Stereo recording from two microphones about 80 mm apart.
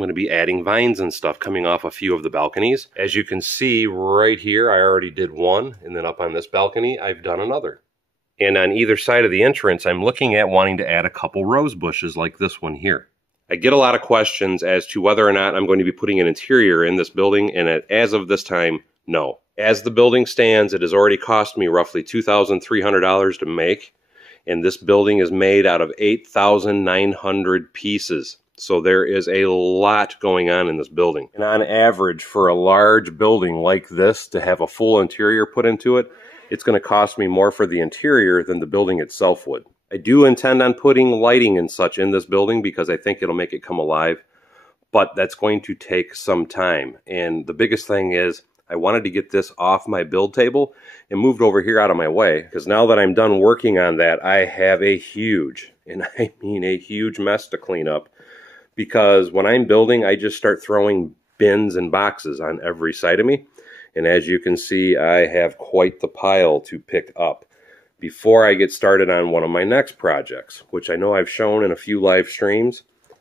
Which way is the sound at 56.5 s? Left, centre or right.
Left.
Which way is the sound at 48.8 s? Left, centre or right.
Left.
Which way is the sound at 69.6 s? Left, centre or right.
Left.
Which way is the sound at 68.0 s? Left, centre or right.
Left.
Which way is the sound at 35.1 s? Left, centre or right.
Left.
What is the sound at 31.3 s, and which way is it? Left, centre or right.
Speech, left.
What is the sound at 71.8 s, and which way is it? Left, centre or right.
Speech, left.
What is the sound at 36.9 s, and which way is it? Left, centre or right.
Speech, left.